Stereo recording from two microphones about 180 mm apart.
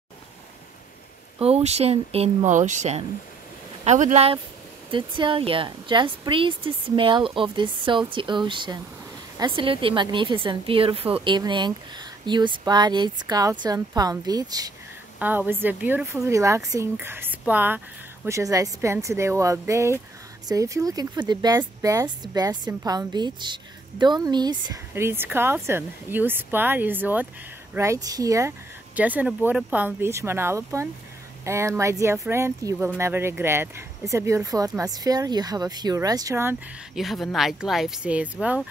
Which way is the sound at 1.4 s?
35° right (ahead or behind).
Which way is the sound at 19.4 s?
15° right (ahead or behind).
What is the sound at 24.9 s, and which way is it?
Speech, 15° right (ahead or behind).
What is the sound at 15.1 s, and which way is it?
A woman's voice, 10° right (ahead or behind).